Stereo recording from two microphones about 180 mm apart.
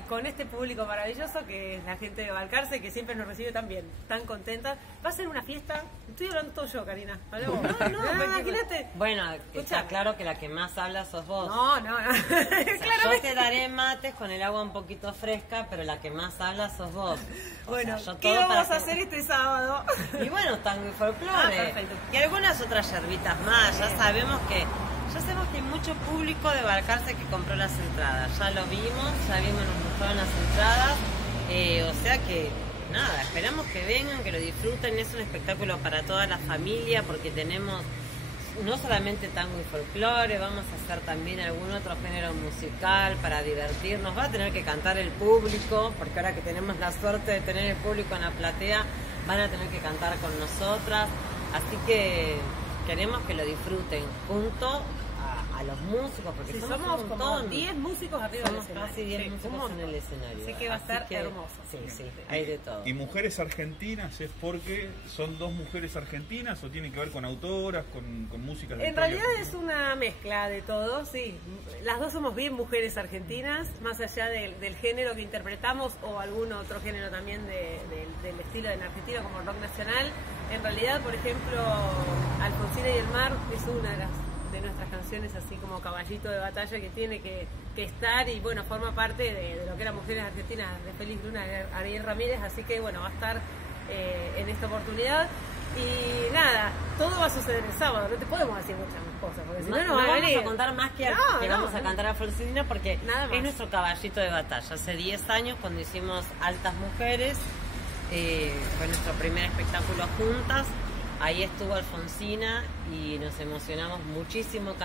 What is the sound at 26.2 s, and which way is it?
Speech, centre (ahead or behind).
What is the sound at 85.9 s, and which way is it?
A woman's voice, 10° left (ahead or behind).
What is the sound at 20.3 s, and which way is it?
A woman's voice, centre (ahead or behind).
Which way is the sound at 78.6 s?
15° left (ahead or behind).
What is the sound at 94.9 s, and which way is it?
Speech, 15° left (ahead or behind).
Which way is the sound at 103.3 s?
Centre (ahead or behind).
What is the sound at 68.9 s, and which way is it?
A woman's voice, 15° left (ahead or behind).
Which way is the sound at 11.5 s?
15° left (ahead or behind).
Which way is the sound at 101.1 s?
15° left (ahead or behind).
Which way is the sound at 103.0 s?
15° left (ahead or behind).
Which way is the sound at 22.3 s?
Centre (ahead or behind).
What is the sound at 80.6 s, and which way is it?
A woman's voice, 15° left (ahead or behind).